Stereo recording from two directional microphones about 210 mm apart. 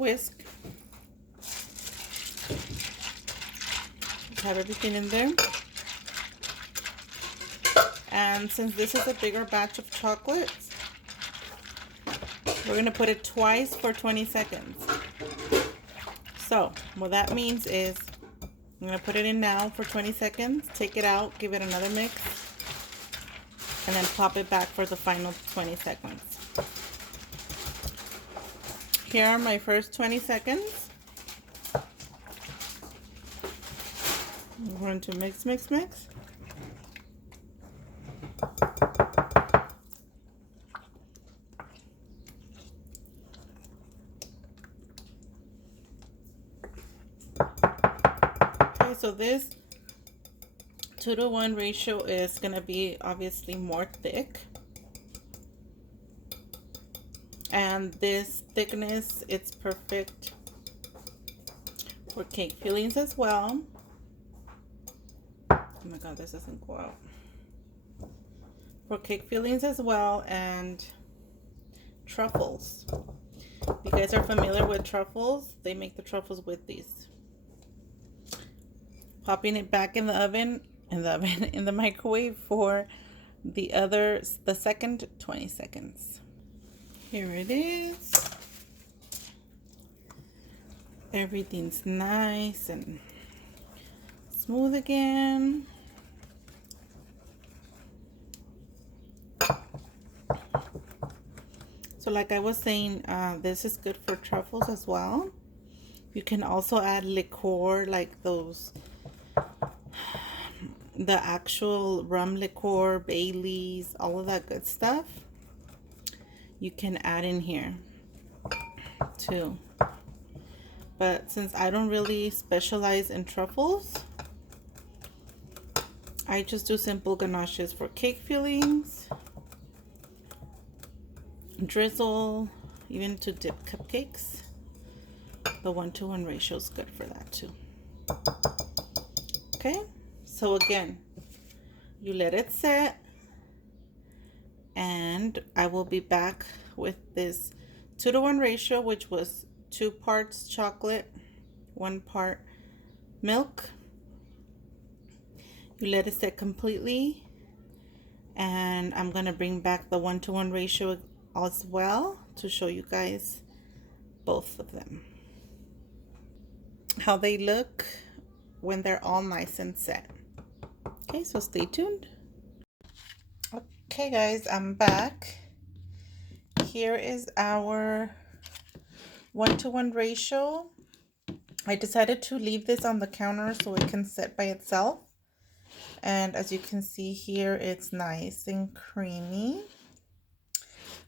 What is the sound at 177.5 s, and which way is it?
Speech, centre (ahead or behind).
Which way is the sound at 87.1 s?
30° right (ahead or behind).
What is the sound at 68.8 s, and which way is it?
Speech, 30° right (ahead or behind).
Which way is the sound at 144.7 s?
35° right (ahead or behind).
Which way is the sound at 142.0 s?
35° right (ahead or behind).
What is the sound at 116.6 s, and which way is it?
Speech, 35° right (ahead or behind).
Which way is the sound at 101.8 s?
30° right (ahead or behind).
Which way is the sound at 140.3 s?
30° right (ahead or behind).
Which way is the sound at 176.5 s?
5° left (ahead or behind).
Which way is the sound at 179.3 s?
Centre (ahead or behind).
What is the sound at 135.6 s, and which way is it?
Speech, 30° right (ahead or behind).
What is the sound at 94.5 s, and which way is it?
Speech, 30° right (ahead or behind).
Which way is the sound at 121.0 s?
30° right (ahead or behind).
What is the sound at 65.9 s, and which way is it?
Speech, 30° right (ahead or behind).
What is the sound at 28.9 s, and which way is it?
Speech, 25° right (ahead or behind).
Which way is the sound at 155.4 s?
35° right (ahead or behind).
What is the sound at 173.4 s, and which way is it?
Speech, 5° left (ahead or behind).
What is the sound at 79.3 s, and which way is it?
Speech, 30° right (ahead or behind).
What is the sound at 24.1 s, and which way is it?
Speech, 30° right (ahead or behind).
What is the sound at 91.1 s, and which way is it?
Speech, 30° right (ahead or behind).